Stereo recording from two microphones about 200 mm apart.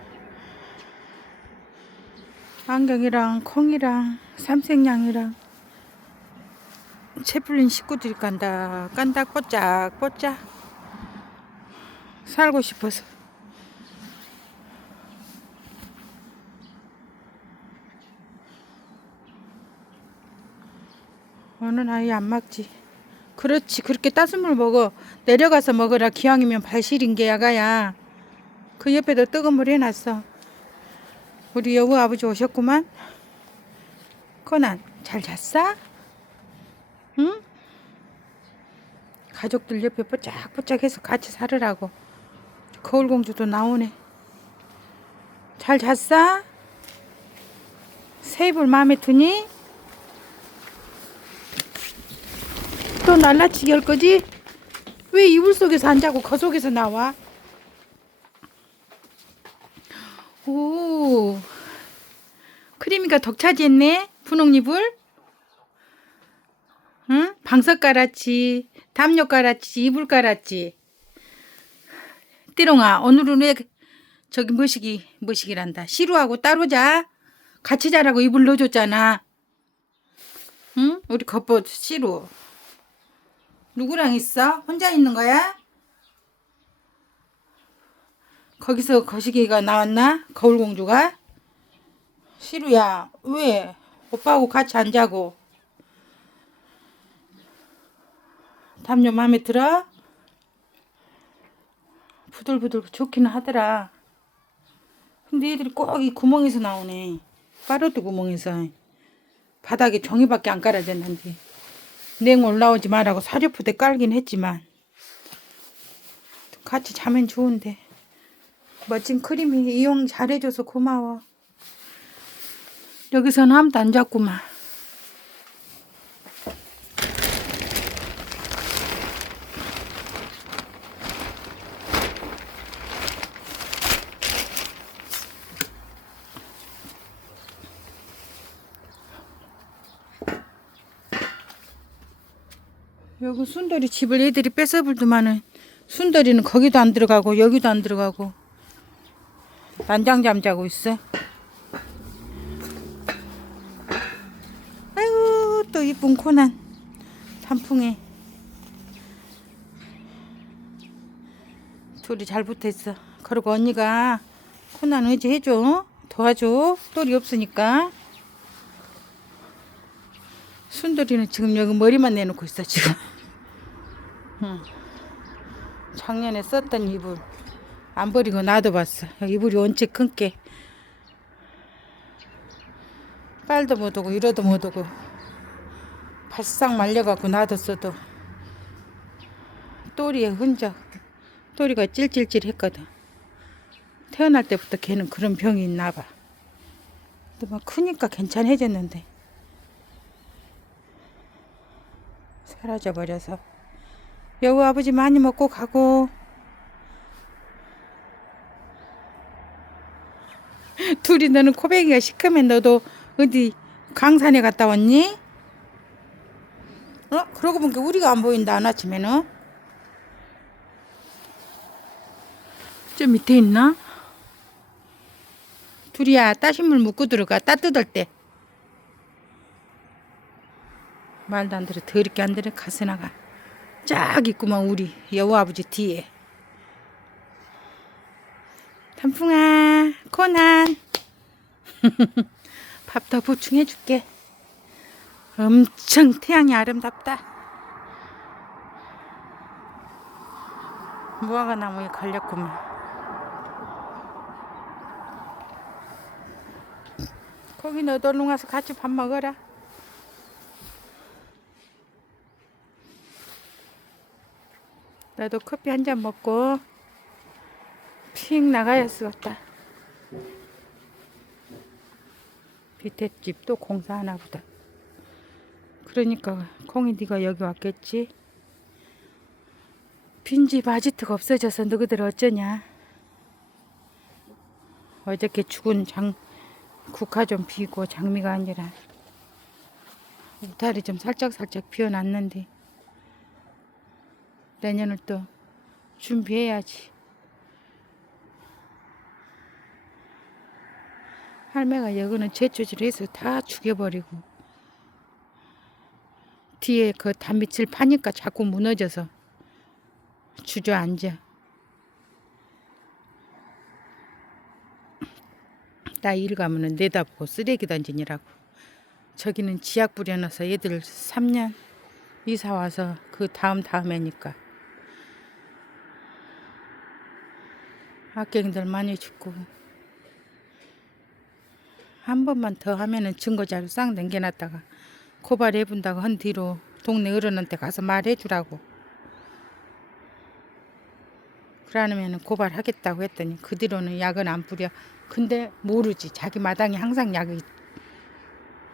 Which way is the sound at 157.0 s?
Centre (ahead or behind).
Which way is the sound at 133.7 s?
25° right (ahead or behind).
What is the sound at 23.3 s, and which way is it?
Speech, centre (ahead or behind).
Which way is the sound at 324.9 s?
Centre (ahead or behind).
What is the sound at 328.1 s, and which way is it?
Speech, centre (ahead or behind).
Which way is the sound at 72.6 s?
5° right (ahead or behind).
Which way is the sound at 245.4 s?
Centre (ahead or behind).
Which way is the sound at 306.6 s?
Centre (ahead or behind).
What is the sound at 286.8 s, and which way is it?
Speech, 15° right (ahead or behind).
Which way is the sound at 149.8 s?
5° right (ahead or behind).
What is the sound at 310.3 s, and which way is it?
A woman's voice, centre (ahead or behind).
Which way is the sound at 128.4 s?
15° right (ahead or behind).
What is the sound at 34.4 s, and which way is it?
Speech, centre (ahead or behind).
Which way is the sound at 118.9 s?
15° right (ahead or behind).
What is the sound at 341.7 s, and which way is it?
Speech, centre (ahead or behind).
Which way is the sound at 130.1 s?
25° right (ahead or behind).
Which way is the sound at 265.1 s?
Centre (ahead or behind).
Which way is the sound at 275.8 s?
5° right (ahead or behind).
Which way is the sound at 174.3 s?
5° left (ahead or behind).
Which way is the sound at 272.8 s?
10° right (ahead or behind).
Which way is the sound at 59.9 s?
5° right (ahead or behind).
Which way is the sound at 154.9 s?
Centre (ahead or behind).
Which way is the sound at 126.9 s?
70° right (ahead or behind).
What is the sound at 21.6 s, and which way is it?
Speech, 5° right (ahead or behind).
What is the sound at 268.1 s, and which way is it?
Speech, 5° right (ahead or behind).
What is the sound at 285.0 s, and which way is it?
Speech, 10° right (ahead or behind).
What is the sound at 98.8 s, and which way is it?
Speech, centre (ahead or behind).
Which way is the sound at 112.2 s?
5° left (ahead or behind).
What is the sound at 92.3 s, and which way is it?
A woman's voice, centre (ahead or behind).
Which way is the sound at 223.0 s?
5° right (ahead or behind).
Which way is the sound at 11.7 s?
5° left (ahead or behind).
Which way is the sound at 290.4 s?
Centre (ahead or behind).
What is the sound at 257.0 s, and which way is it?
Speech, 5° left (ahead or behind).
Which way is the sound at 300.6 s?
60° right (ahead or behind).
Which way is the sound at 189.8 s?
5° left (ahead or behind).